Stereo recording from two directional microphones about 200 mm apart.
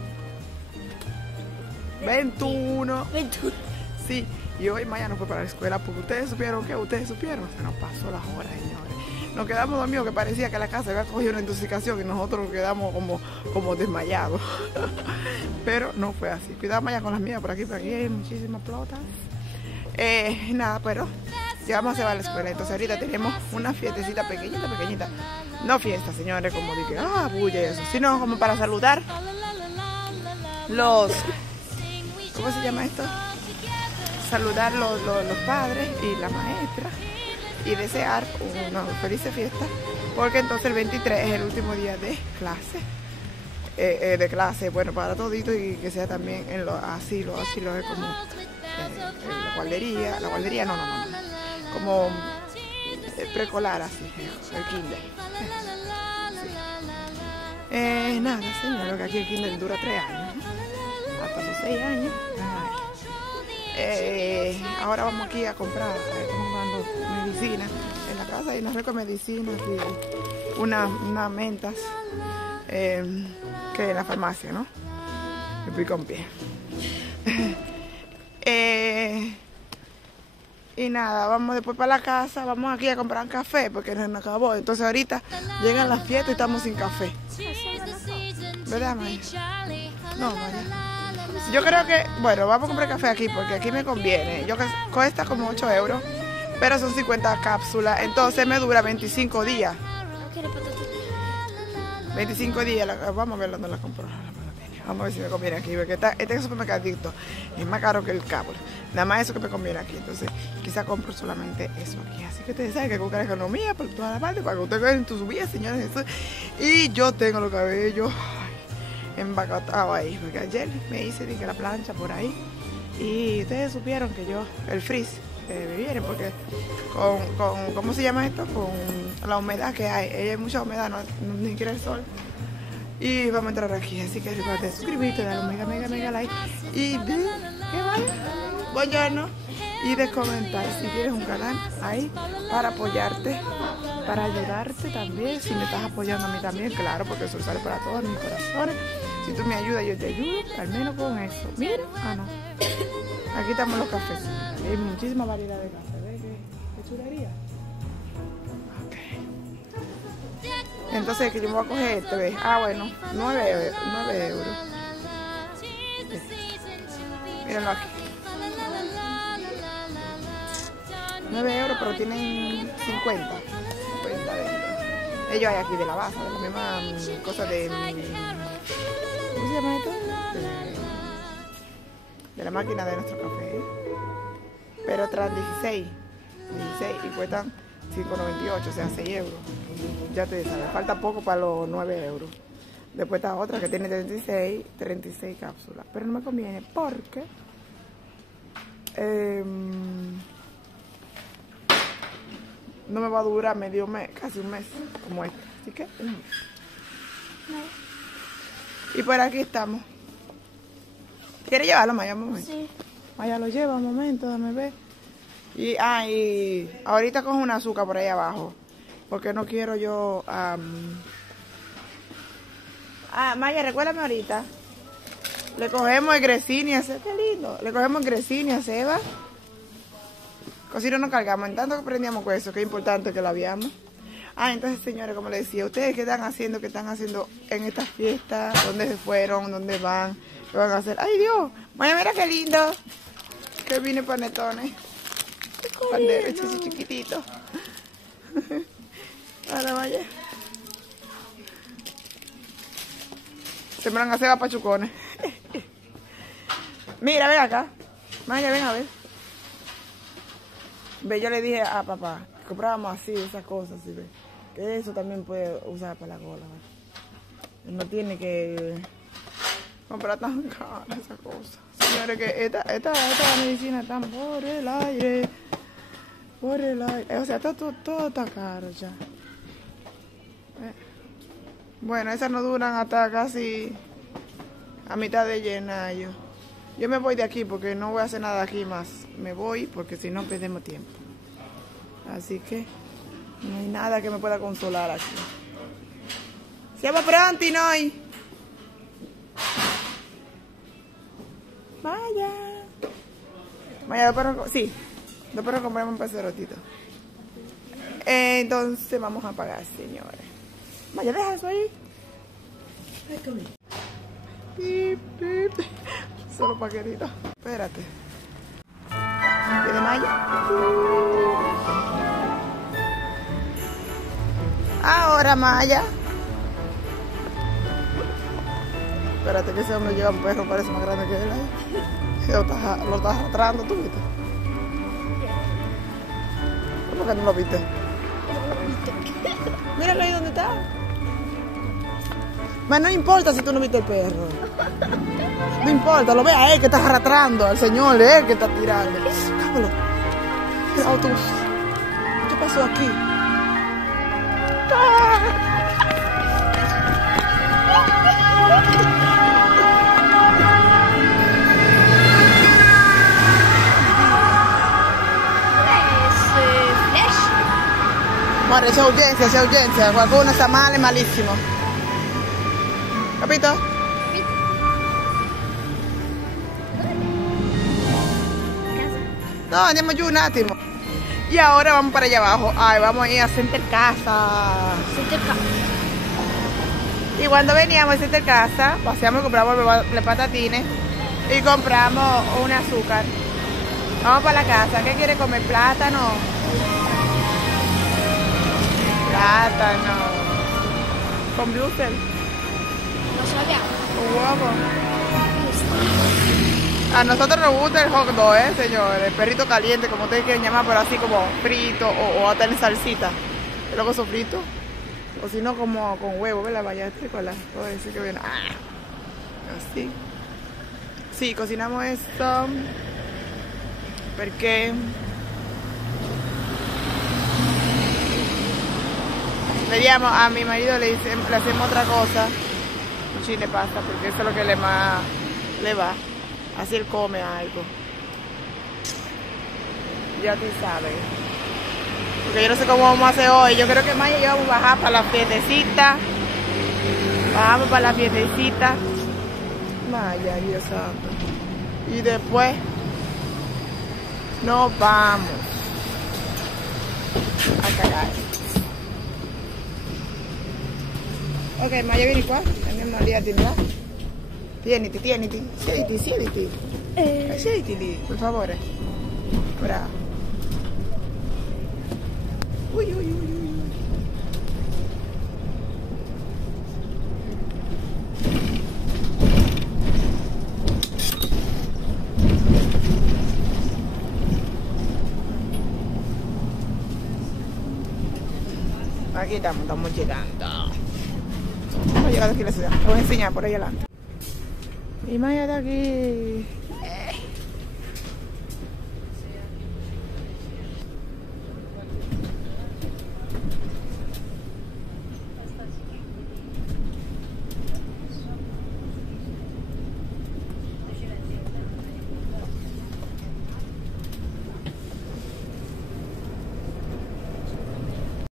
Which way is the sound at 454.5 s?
5° right (ahead or behind).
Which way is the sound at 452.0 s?
5° right (ahead or behind).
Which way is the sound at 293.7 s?
15° right (ahead or behind).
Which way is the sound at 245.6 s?
25° left (ahead or behind).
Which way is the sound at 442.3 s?
Centre (ahead or behind).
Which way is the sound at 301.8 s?
10° left (ahead or behind).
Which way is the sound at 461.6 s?
40° right (ahead or behind).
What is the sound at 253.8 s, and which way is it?
Speech, 5° right (ahead or behind).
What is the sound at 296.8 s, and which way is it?
Speech, 10° right (ahead or behind).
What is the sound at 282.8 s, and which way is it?
A man's voice, 5° left (ahead or behind).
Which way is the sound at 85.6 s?
25° left (ahead or behind).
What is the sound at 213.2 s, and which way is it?
Speech, 10° left (ahead or behind).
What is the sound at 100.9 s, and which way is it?
Music, centre (ahead or behind).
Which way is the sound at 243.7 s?
5° left (ahead or behind).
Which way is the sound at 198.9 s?
10° right (ahead or behind).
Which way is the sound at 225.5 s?
10° right (ahead or behind).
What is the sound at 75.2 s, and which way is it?
Speech, centre (ahead or behind).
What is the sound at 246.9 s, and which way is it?
Speech, centre (ahead or behind).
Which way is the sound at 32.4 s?
Centre (ahead or behind).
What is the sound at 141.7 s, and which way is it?
Speech, 15° right (ahead or behind).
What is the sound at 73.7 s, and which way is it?
Speech, 10° right (ahead or behind).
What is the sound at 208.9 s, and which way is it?
Speech, 10° right (ahead or behind).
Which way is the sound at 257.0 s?
10° right (ahead or behind).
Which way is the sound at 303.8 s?
10° left (ahead or behind).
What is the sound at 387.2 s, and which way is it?
Speech, 15° right (ahead or behind).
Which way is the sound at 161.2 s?
15° right (ahead or behind).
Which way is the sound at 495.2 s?
Centre (ahead or behind).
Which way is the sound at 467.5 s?
5° right (ahead or behind).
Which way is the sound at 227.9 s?
10° left (ahead or behind).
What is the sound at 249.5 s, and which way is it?
Speech, 10° right (ahead or behind).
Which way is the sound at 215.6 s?
5° right (ahead or behind).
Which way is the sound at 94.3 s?
Centre (ahead or behind).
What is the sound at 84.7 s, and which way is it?
Speech, centre (ahead or behind).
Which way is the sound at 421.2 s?
Centre (ahead or behind).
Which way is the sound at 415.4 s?
15° right (ahead or behind).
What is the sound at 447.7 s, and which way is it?
Speech, 10° right (ahead or behind).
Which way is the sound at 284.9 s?
Centre (ahead or behind).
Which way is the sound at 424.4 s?
Centre (ahead or behind).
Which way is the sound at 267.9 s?
10° right (ahead or behind).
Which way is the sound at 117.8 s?
5° left (ahead or behind).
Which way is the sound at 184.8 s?
Centre (ahead or behind).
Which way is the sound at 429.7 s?
5° right (ahead or behind).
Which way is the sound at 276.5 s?
15° left (ahead or behind).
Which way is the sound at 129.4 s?
Centre (ahead or behind).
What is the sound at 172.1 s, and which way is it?
Speech, centre (ahead or behind).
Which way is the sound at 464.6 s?
15° right (ahead or behind).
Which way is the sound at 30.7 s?
5° right (ahead or behind).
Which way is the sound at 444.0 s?
15° right (ahead or behind).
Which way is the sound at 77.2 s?
5° right (ahead or behind).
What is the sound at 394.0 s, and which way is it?
Speech, 10° right (ahead or behind).